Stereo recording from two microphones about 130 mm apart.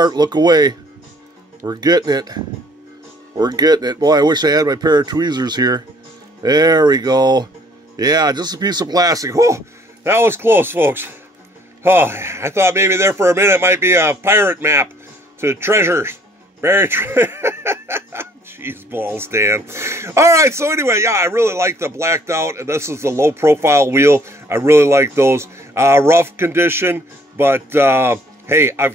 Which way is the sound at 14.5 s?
20° right (ahead or behind).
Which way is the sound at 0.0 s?
30° right (ahead or behind).